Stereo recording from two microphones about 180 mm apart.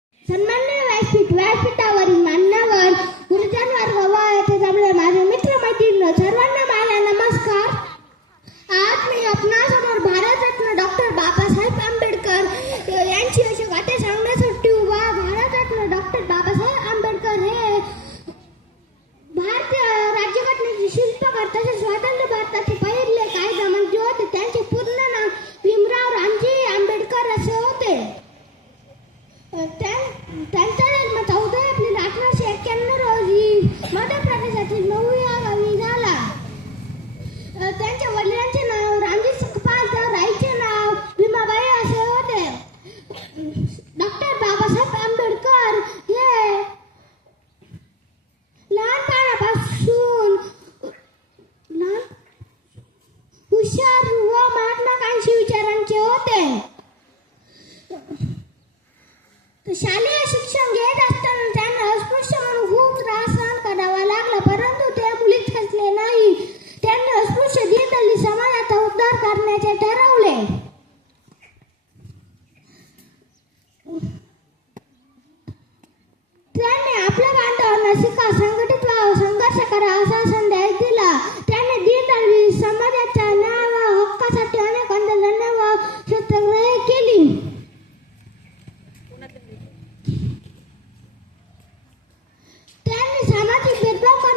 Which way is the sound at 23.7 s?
50° right (ahead or behind).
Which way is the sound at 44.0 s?
50° right (ahead or behind).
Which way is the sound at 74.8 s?
50° right (ahead or behind).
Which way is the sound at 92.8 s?
50° right (ahead or behind).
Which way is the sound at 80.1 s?
55° right (ahead or behind).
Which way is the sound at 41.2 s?
50° right (ahead or behind).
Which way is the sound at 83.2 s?
55° right (ahead or behind).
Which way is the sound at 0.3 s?
55° right (ahead or behind).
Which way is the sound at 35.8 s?
50° right (ahead or behind).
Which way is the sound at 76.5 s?
50° right (ahead or behind).